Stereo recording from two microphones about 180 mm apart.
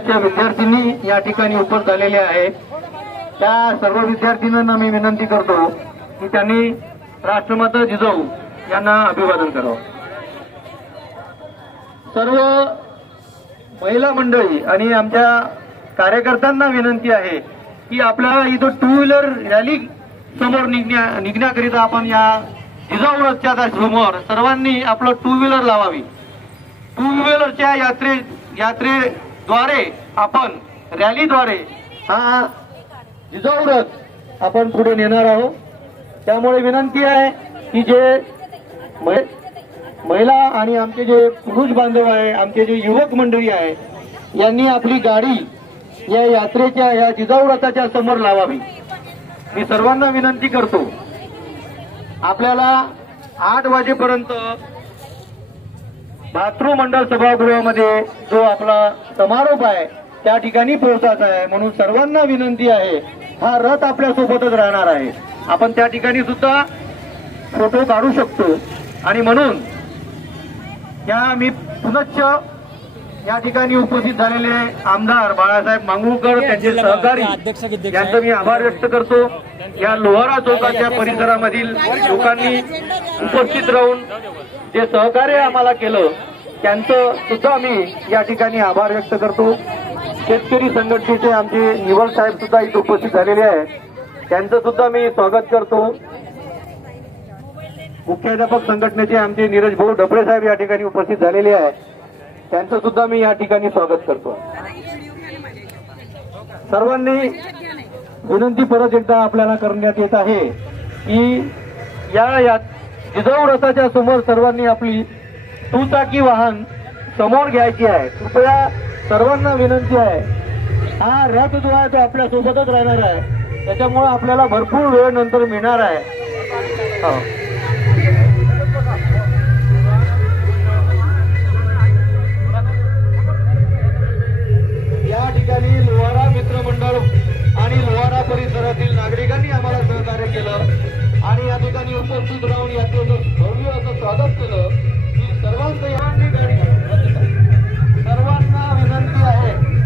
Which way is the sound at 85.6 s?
10° right (ahead or behind).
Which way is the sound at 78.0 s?
15° right (ahead or behind).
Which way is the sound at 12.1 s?
25° right (ahead or behind).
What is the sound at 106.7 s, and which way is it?
A man's voice, 20° right (ahead or behind).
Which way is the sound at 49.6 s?
15° left (ahead or behind).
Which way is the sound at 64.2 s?
15° right (ahead or behind).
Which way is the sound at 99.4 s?
Centre (ahead or behind).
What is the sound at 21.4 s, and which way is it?
A man's voice, 5° right (ahead or behind).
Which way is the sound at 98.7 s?
20° left (ahead or behind).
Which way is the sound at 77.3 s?
25° right (ahead or behind).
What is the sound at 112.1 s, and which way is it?
A man's voice, 10° right (ahead or behind).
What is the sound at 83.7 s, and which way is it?
A man's voice, 5° right (ahead or behind).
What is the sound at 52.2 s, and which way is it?
A man's voice, 25° left (ahead or behind).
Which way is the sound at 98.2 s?
30° left (ahead or behind).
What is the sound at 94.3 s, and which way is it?
Speech, centre (ahead or behind).